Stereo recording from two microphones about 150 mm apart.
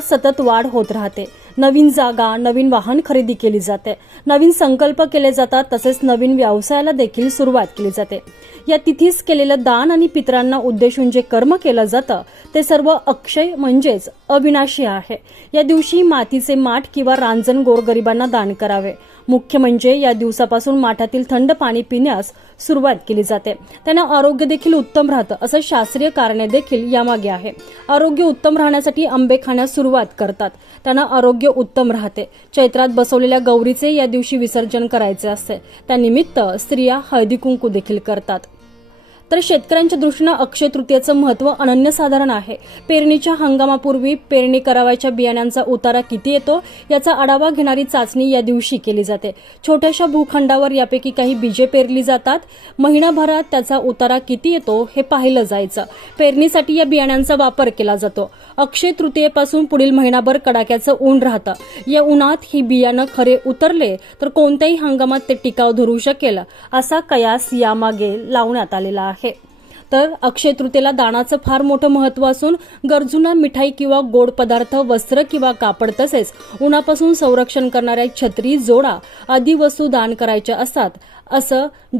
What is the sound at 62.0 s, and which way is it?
Speech, 40° right (ahead or behind).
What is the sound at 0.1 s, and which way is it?
A woman's voice, 20° right (ahead or behind).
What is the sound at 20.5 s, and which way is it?
Speech, 20° right (ahead or behind).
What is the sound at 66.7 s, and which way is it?
A woman's voice, 15° right (ahead or behind).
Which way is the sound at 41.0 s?
25° right (ahead or behind).